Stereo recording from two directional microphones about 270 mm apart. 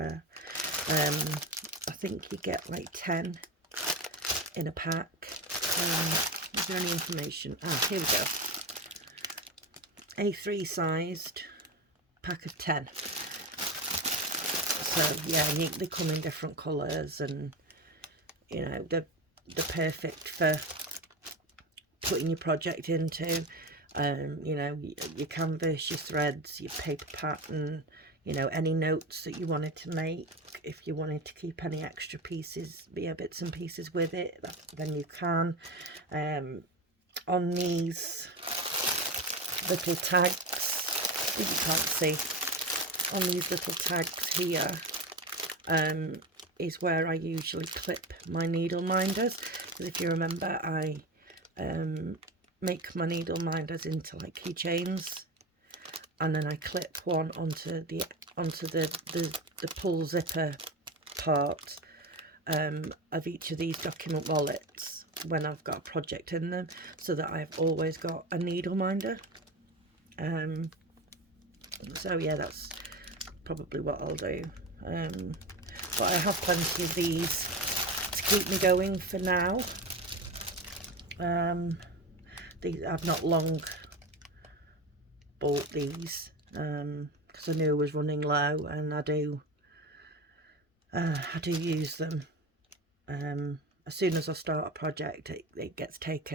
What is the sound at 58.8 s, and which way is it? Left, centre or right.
Speech, right.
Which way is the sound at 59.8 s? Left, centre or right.
Right.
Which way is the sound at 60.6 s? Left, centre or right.
Right.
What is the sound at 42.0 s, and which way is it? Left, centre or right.
Speech, right.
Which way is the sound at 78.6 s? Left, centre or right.
Right.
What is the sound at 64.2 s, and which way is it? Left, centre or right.
Speech, centre.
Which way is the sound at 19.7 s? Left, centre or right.
Right.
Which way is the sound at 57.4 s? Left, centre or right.
Right.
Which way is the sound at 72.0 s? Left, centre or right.
Right.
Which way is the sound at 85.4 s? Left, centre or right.
Right.